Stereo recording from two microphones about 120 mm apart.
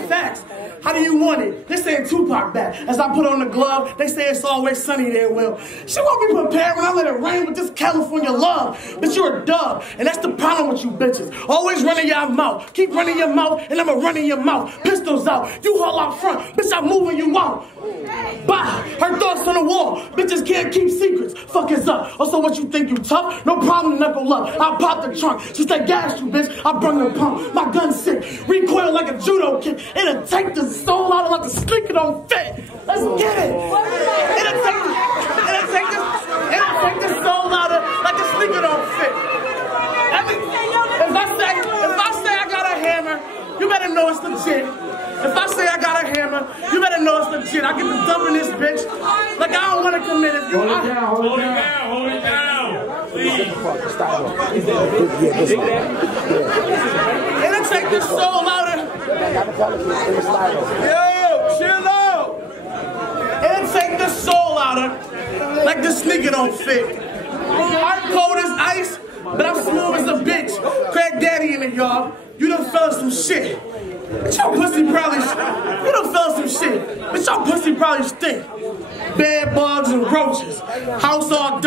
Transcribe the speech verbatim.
Facts. How do you want it? They saying Tupac back. As I put on the glove, they say it's always sunny there, Will. She won't be prepared when I let it rain with this California love. But you're a dub, and that's the problem with you bitches. Always running your mouth. Keep running your mouth, and I'ma run in your mouth. Pistols out. You haul out front. Bitch, I'm moving you out. Bye. Her thoughts on the wall. Bitches can't keep secrets. Fuck is up. Also, what you think you tough? No problem, knuckle up. I pop the trunk. She said, gas you, bitch. I bring the pump. My gun's sick. Recoil like a judo kick. It'll take the soul out of like a sneak it don't fit. Let's get it. It'll take the, it'll take the, it'll take the soul out of like a sneak it don't fit. Every, if I say, if I say I got a hammer, you better know it's legit. If I say I got a hammer, you better know it's legit. I get to dumping this bitch. Like I don't want to commit it. Hold it down, hold it down, hold it down. Please. Stop it. It'll take the soul out of. Yo, chill out. It'll take the soul out of. Like the sneaker don't fit. I'm cold as ice, but I'm smooth as a bitch. Crack daddy in the yard. You done fell some shit. Bitch, your pussy probably, you done fell some shit. Bitch, your pussy probably stink. Bed bugs and roaches. House all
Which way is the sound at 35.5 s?
5° left (ahead or behind).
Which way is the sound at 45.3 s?
5° left (ahead or behind).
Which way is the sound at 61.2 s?
50° left (ahead or behind).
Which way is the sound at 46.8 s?
10° left (ahead or behind).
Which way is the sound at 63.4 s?
Centre (ahead or behind).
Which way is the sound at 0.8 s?
15° right (ahead or behind).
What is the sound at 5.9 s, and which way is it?
A man's voice, centre (ahead or behind).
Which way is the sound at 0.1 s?
10° right (ahead or behind).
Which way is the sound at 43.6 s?
10° left (ahead or behind).